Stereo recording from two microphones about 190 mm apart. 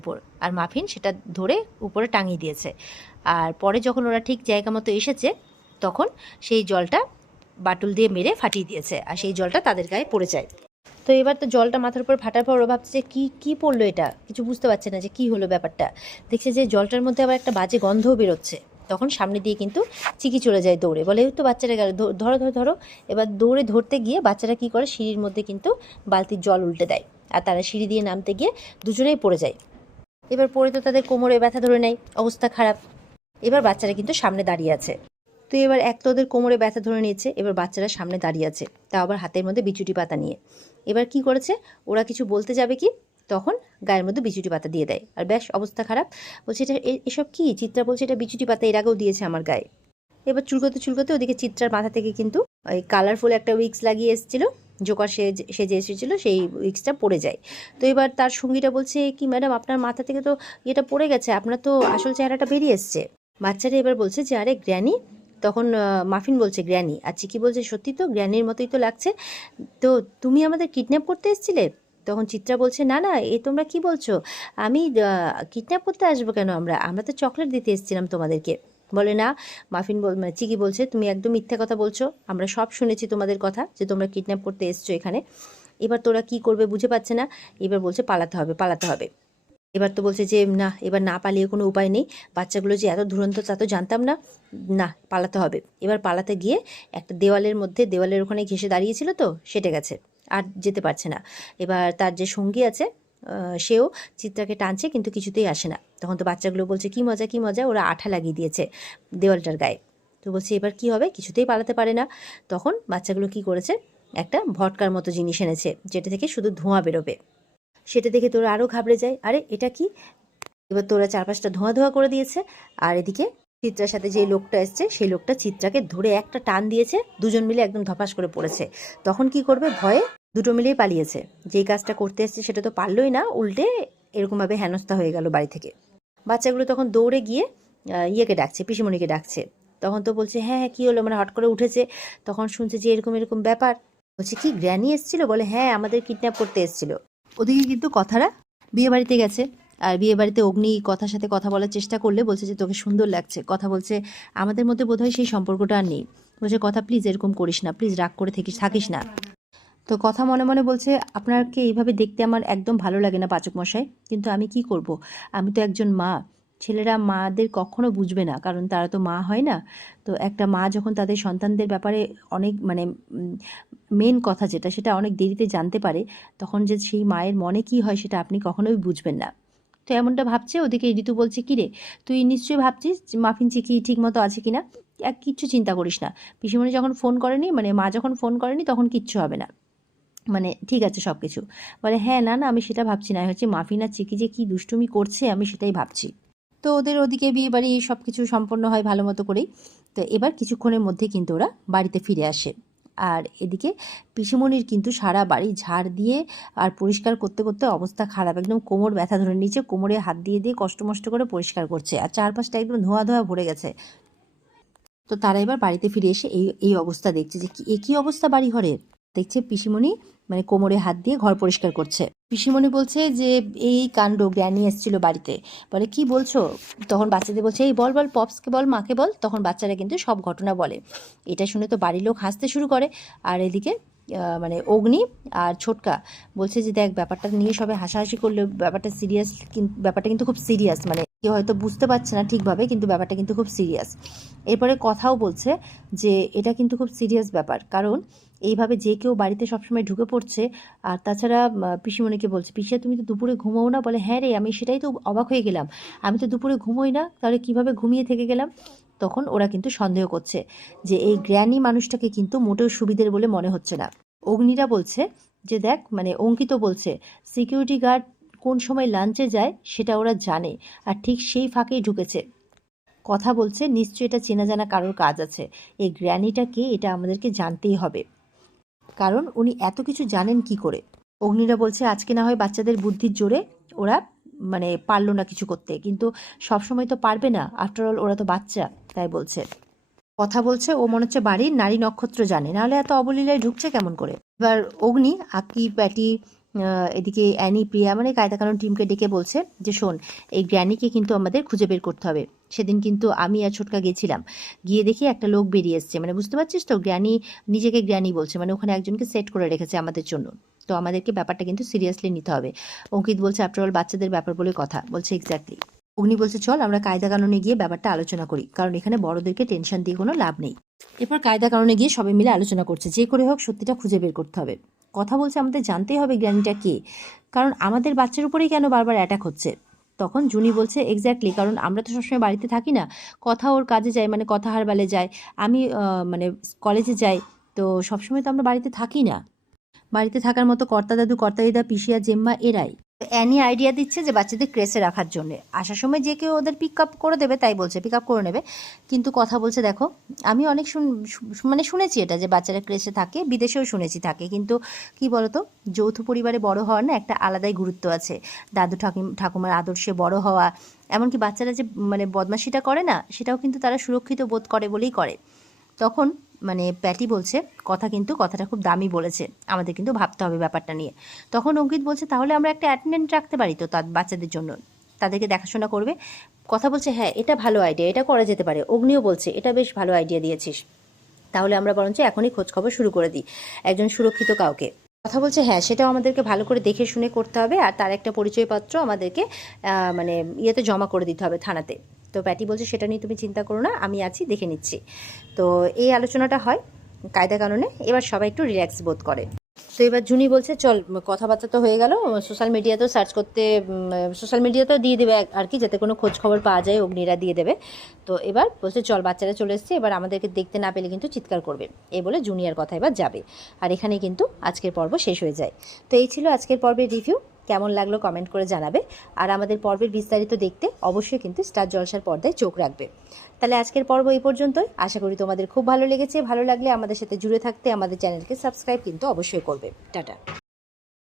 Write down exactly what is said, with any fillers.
উপর, আর মাফিন সেটা ধরে উপরে টাঙিয়ে দিয়েছে। আর পরে যখন ওরা ঠিক জায়গা মতো এসেছে তখন সেই জলটা বাটুল দিয়ে মেরে ফাটিয়ে দিয়েছে, আর সেই জলটা তাদের গায়ে পড়ে যায়। তো এবার তো জলটা মাথার উপর ফাটার পর ওরা ভাবছে যে কী কী পড়লো, এটা কিছু বুঝতে পারছে না যে কী হলো ব্যাপারটা। দেখছে যে জলটার মধ্যে আবার একটা বাজে গন্ধও বেরোচ্ছে। তখন সামনে দিয়ে কিন্তু চিকি চলে যায় দৌড়ে, বলে এই তো বাচ্চারা গেল, ধরো ধরো ধরো। এবার দৌড়ে ধরতে গিয়ে বাচ্চারা কী করে, সিঁড়ির মধ্যে কিন্তু বালতির জল উল্টে দেয়, আর তারা সিঁড়ি দিয়ে নামতে গিয়ে দুজনেই পড়ে যায়। এবার পড়ে তো তাদের কোমরে ব্যথা ধরে নেয়, অবস্থা খারাপ। এবার বাচ্চারা কিন্তু সামনে দাঁড়িয়ে আছে। তো এবার এক তো ওদের কোমরে ব্যথা ধরে নিয়েছে, এবার বাচ্চারা সামনে দাঁড়িয়ে আছে, তা আবার হাতের মধ্যে বিচুটি পাতা নিয়ে। এবার কি করেছে, ওরা কিছু বলতে যাবে কি, তখন গায়ের মধ্যে বিচুটি পাতা দিয়ে দেয়, আর ব্যাস অবস্থা খারাপ। বলছে এটা এসব কি, চিত্রা বলছে এটা বিচুটি পাতা এর আগেও দিয়েছে আমার গায়ে। এবার চুলকোতে চুলকোতে ওদিকে চিত্রার মাথা থেকে কিন্তু ওই কালারফুল একটা উইক্স লাগিয়ে এসেছিলো, জোকার সে সেজে এসেছিলো, সেই উইক্সটা পড়ে যায়। তো এবার তার সঙ্গীটা বলছে কি ম্যাডাম আপনার মাথা থেকে তো এটা পড়ে গেছে, আপনার তো আসল চেহারাটা বেরিয়ে এসছে। বাচ্চারা এবার বলছে যে আরে গ্র্যানি, তখন মাফিন বলছে গ্র্যানি, আর চিকি বলছে সত্যি তো গ্র্যানির মতোই তো লাগছে, তো তুমি আমাদের কিডন্যাপ করতে এসেছিলে? তখন চিত্রা বলছে না না এ তোমরা কি বলছো, আমি কিডন্যাপ করতে আসবো কেন, আমরা আমরা তো চকলেট দিতে এসেছিলাম তোমাদেরকে। বলে না, মাফিন বল মানে চিকি বলছে তুমি একদম মিথ্যা কথা বলছো, আমরা সব শুনেছি তোমাদের কথা যে তোমরা কিডন্যাপ করতে এসছো এখানে। এবার তোরা কি করবে বুঝে পাচ্ছে না, এবার বলছে পালাতে হবে পালাতে হবে। এবার তো বলছে যে না এবার না পালিয়ে কোনো উপায় নেই, বাচ্চাগুলো যে এত দুরন্ত তা তো জানতাম না, না পালাতে হবে। এবার পালাতে গিয়ে একটা দেওয়ালের মধ্যে, দেওয়ালের ওখানে ঘেঁষে দাঁড়িয়েছিল তো সেটে গেছে, আর যেতে পারছে না। এবার তার যে সঙ্গী আছে সেও চিত্রাকে টানছে কিন্তু কিছুতেই আসে না। তখন তো বাচ্চাগুলো বলছে কি মজা কি মজা, ওরা আঠা লাগিয়ে দিয়েছে দেওয়ালটার গায়ে। তো বলছে এবার কি হবে, কিছুতেই পালাতে পারে না। তখন বাচ্চাগুলো কি করেছে, একটা ভটকার মতো জিনিস এনেছে যেটা থেকে শুধু ধোঁয়া বেরোবে। সেটা দেখে তোরা আরও ঘাবড়ে যায়, আরে এটা কি। এবার তোরা চারপাশটা ধোঁয়া ধোঁয়া করে দিয়েছে, আর এদিকে চিত্রার সাথে যে লোকটা এসছে সেই লোকটা চিত্রাকে ধরে একটা টান দিয়েছে, দুজন মিলে একদম ধপাস করে পড়েছে। তখন কি করবে, ভয়ে দুটো মিলেই পালিয়েছে। যেই কাজটা করতে এসছে সেটা তো পারলই না, উল্টে এরকমভাবে হেনস্থা হয়ে গেল বাড়ি থেকে। বাচ্চাগুলো তখন দৌড়ে গিয়ে ইয়েকে ডাকছে, পিসিমণিকে ডাকছে। তখন তো বলছে হ্যাঁ হ্যাঁ কী হলো, মানে হট করে উঠেছে। তখন শুনছে যে এরকম এরকম ব্যাপার। বলছে কি গ্র্যানি এসেছিল? বলে হ্যাঁ আমাদের কিডন্যাপ করতে এসেছিল। ওদিকে কিন্তু কথারা বিয়ে বাড়িতে গেছে, আর বিয়ে বাড়িতে অগ্নি কথার সাথে কথা বলার চেষ্টা করলে বলছে যে তোকে সুন্দর লাগছে। কথা বলছে আমাদের মধ্যে বোধহয় সেই সম্পর্কটা আর নেই। বলছে কথা প্লিজ এরকম করিস না, প্লিজ রাগ করে থাকিস থাকিস না। তো কথা মনে মনে বলছে আপনাকে এইভাবে দেখতে আমার একদম ভালো লাগে না পাচক মশাই, কিন্তু আমি কি করব, আমি তো একজন মা। ছেলেরা মাদের কখনো বুঝবে না, কারণ তারা তো মা হয় না। তো একটা মা যখন তাদের সন্তানদের ব্যাপারে অনেক মানে মেন কথা যেটা সেটা অনেক দেরিতে জানতে পারে, তখন যে সেই মায়ের মনে কি হয় সেটা আপনি কখনোই বুঝবেন না। তো এমনটা ভাবছে। ওদিকে ঋতু বলছে কি রে তুই নিশ্চয়ই ভাবছিস মাফিন চিকি ঠিক মতো আছে কিনা, এক কিচ্ছু চিন্তা করিস না। পিসিমণি যখন ফোন করেনি, মানে মা যখন ফোন করেনি তখন কিচ্ছু হবে না, মানে ঠিক আছে সব কিছু। বলে হ্যাঁ না না আমি সেটা ভাবছি না, হচ্ছে মাফিন আর চিকি যে কী দুষ্টুমি করছে আমি সেটাই ভাবছি। তো ওদের ওদিকে বিয়ে বাড়ি সব কিছু সম্পন্ন হয় ভালো মতো করেই। তো এবার কিছুক্ষণের মধ্যে কিন্তু ওরা বাড়িতে ফিরে আসে, আর এদিকে পিসিমণির কিন্তু সারা বাড়ি ঝাড় দিয়ে আর পরিষ্কার করতে করতে অবস্থা খারাপ, একদম কোমর ব্যথা ধরে নিচে, কোমরে হাত দিয়ে দিয়ে কষ্ট মষ্ট করে পরিষ্কার করছে, আর চারপাশটা একদম ধোঁয়া ধোঁয়া ভরে গেছে। তো তারা এবার বাড়িতে ফিরে এসে এই এই অবস্থা দেখছে যে কি একই অবস্থা বাড়ি ঘরের। দেখছে পিসিমণি মানে কোমরে হাত দিয়ে ঘর পরিষ্কার করছে। পিসিমণি বলছে যে এই কাণ্ড, গ্র্যানি এসেছিল বাড়িতে। বলে কি বলছো? তখন বাচ্চাদের বলছে এই বল বল, পপসকে বল, মাকে বল। তখন বাচ্চারা কিন্তু সব ঘটনা বলে। এটা শুনে তো বাড়ির লোক হাসতে শুরু করে। আর এদিকে মানে অগ্নি আর ছোটকা বলছে যে দেখ, ব্যাপারটা নিয়ে সবাই হাসাহাসি করলে ব্যাপারটা সিরিয়াস, ব্যাপারটা কিন্তু খুব সিরিয়াস, মানে কেউ হয়তো বুঝতে পারছে না ঠিকভাবে, কিন্তু ব্যাপারটা কিন্তু খুব সিরিয়াস। এরপরে কথাও বলছে যে এটা কিন্তু খুব সিরিয়াস ব্যাপার, কারণ এইভাবে যে কেউ বাড়িতে সবসময় ঢুকে পড়ছে। আর তাছাড়া পিসিমণিকে বলছে, পিসিয়া তুমি তো দুপুরে ঘুমাও না? বলে হ্যাঁ রে, আমি সেটাই তো অবাক হয়ে গেলাম, আমি তো দুপুরে ঘুমোই না, তাহলে কিভাবে ঘুমিয়ে থেকে গেলাম। তখন ওরা কিন্তু সন্দেহ করছে যে এই গ্র্যানি মানুষটাকে কিন্তু মোটেও সুবিধের বলে মনে হচ্ছে না। অগ্নিরা বলছে যে দেখ, মানে অঙ্কিত বলছে সিকিউরিটি গার্ড কোন সময় লাঞ্চে যায় সেটা ওরা জানে, আর ঠিক সেই ফাঁকেই ঢুকেছে। কথা বলছে নিশ্চয়ই এটা চেনা জানা কারোর কাজ আছে। এই গ্র্যানিটা কে এটা আমাদেরকে জানতেই হবে, কারণ উনি এত কিছু জানেন কি করে। অগ্নিরা বলছে আজকে না হয় বাচ্চাদের বুদ্ধির জোরে ওরা মানে পারলো না কিছু করতে, কিন্তু সবসময় তো পারবে না, আফটারঅল ওরা তো বাচ্চা, তাই বলছে। কথা বলছে ও মনে হচ্ছে বাড়ির নারী নক্ষত্র জানে, নাহলে এত অবলীলায় ঢুকছে কেমন করে। এবার অগ্নি আকি, প্যাটি, এদিকে অ্যানি, প্রিয়া মানে কায়দা কানুন টিমকে ডেকে বলছে যে শোন, এই গ্র্যানিকে কিন্তু আমাদের খুঁজে বের করতে হবে। সেদিন কিন্তু আমি আর ছোটকা গেছিলাম, গিয়ে দেখি একটা লোক বেরিয়ে এসছে, মানে বুঝতে পারছিস তো, গ্র্যানি নিজেকে গ্র্যানি বলছে, মানে ওখানে একজনকে সেট করে রেখেছে আমাদের জন্য। তো আমাদেরকে ব্যাপারটা কিন্তু সিরিয়াসলি নিতে হবে। অঙ্কিত বলছে আফটারঅল বাচ্চাদের ব্যাপার বলে কথা, বলছে এক্স্যাক্টলি। অগ্নি বলছে চল আমরা কায়দা কানুনে গিয়ে ব্যাপারটা আলোচনা করি, কারণ এখানে বড়দেরকে টেনশন দিয়ে কোনো লাভ নেই। এরপর কায়দা কানুনে গিয়ে সবাই মিলে আলোচনা করছে, যে করে হোক সত্যিটা খুঁজে বের করতে হবে। কথা বলছে আমাদের জানতেই হবে গ্র্যানিটা কে, কারণ আমাদের বাচ্চার উপরেই কেন বারবার অ্যাটাক হচ্ছে। তখন জুনি বলছে এক্স্যাক্টলি, কারণ আমরা তো সবসময় বাড়িতে থাকি না, কথা ওর কাজে যায়, মানে কথা হারবালে যায়, আমি মানে কলেজে যাই, তো সবসময় তো আমরা বাড়িতে থাকি না। বাড়িতে থাকার মতো কর্তা দাদু, কর্তা দিদা, পিসিয়া, জেম্মা এরাই। অ্যানি আইডিয়া দিচ্ছে যে বাচ্চাদের ক্রেসে রাখার জন্য, আসার সময় যে কেউ ওদের পিক আপ করে দেবে, তাই বলছে পিক আপ করে নেবে। কিন্তু কথা বলছে দেখো, আমি অনেক মানে শুনেছি এটা যে বাচ্চারা ক্রেসে থাকে, বিদেশেও শুনেছি থাকে, কিন্তু কি বলতো, যৌথ পরিবারে বড় হওয়ার না একটা আলাদাই গুরুত্ব আছে। দাদু ঠাকুমার আদর্শে বড় হওয়া, এমনকি বাচ্চারা যে মানে বদমাশিটা করে না, সেটাও কিন্তু তারা সুরক্ষিত বোধ করে বলেই করে। তখন মানে প্যাটি বলছে কথা, কিন্তু কথাটা খুব দামি বলেছে, আমাদের কিন্তু ভাবতে হবে ব্যাপারটা নিয়ে। তখন অঙ্কিত বলছে তাহলে আমরা একটা অ্যাটেন্ডেন্ট রাখতে পারি তো তার বাচ্চাদের জন্য, তাদেরকে দেখাশোনা করবে। কথা বলছে হ্যাঁ এটা ভালো আইডিয়া, এটা করা যেতে পারে। অগ্নিও বলছে এটা বেশ ভালো আইডিয়া দিয়েছিস, তাহলে আমরা বরঞ্চ এখনই খোঁজ খবর শুরু করে দিই একজন সুরক্ষিত কাউকে। কথা বলছে হ্যাঁ সেটাও আমাদেরকে ভালো করে দেখে শুনে করতে হবে, আর তার একটা পরিচয়পত্র আমাদেরকে মানে ইয়েতে জমা করে দিতে হবে থানাতে। তো প্যাটি বলছে সেটা নিয়ে তুমি চিন্তা করো না, আমি আছি, দেখে নিচ্ছি। তো এই আলোচনাটা হয় কায়দা কানুনে। এবার সবাই একটু রিল্যাক্স বোধ করে। তো এবার জুনি বলছে চল, কথাবার্তা তো হয়ে গেল, সোশ্যাল মিডিয়াতেও সার্চ করতে, সোশ্যাল মিডিয়াতেও দিয়ে দেবে আর কি, যাতে কোনো খোঁজ খবর পাওয়া যায়, অগ্নিরা দিয়ে দেবে। তো এবার বলছে চল, বাচ্চারা চলে এসছে, এবার আমাদেরকে দেখতে না পেলে কিন্তু চিৎকার করবে, এই বলে জুনিয়ার কথা এবার যাবে। আর এখানে কিন্তু আজকের পর্ব শেষ হয়ে যায়। তো এই ছিল আজকের পর্বের রিভিউ, কেমন লাগলো কমেন্ট করে জানাবে। আর আমাদের পর্বের বিস্তারিত দেখতে অবশ্যই কিন্তু স্টার জলসার পর্দায় চোখ রাখবে। তাহলে আজকের পর্ব এই পর্যন্তই, আশা করি তোমাদের খুব ভালো লেগেছে। ভালো লাগলে আমাদের সাথে জুড়ে থাকতে আমাদের চ্যানেলকে সাবস্ক্রাইব কিন্তু অবশ্যই করবে। টাটা।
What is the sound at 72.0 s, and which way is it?
A woman's voice, 5° right (ahead or behind).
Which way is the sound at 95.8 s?
Centre (ahead or behind).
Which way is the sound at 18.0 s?
15° left (ahead or behind).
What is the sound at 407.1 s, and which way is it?
Speech, 5° right (ahead or behind).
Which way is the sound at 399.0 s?
20° right (ahead or behind).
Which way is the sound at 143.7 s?
15° right (ahead or behind).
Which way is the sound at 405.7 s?
10° left (ahead or behind).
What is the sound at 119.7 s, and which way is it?
Speech, 10° right (ahead or behind).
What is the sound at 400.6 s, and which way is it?
A woman's voice, 20° right (ahead or behind).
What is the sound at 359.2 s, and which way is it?
A woman's voice, 10° right (ahead or behind).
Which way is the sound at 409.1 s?
Centre (ahead or behind).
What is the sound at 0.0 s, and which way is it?
Speech, 5° right (ahead or behind).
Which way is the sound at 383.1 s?
10° left (ahead or behind).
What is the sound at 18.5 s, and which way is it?
Speech, centre (ahead or behind).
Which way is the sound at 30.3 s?
15° right (ahead or behind).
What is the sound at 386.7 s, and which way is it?
Speech, 5° right (ahead or behind).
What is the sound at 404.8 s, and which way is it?
A woman's voice, 30° left (ahead or behind).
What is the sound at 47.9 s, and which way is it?
A woman's voice, centre (ahead or behind).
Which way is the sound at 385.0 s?
20° right (ahead or behind).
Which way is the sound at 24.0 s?
5° right (ahead or behind).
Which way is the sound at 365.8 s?
15° right (ahead or behind).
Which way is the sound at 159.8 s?
15° right (ahead or behind).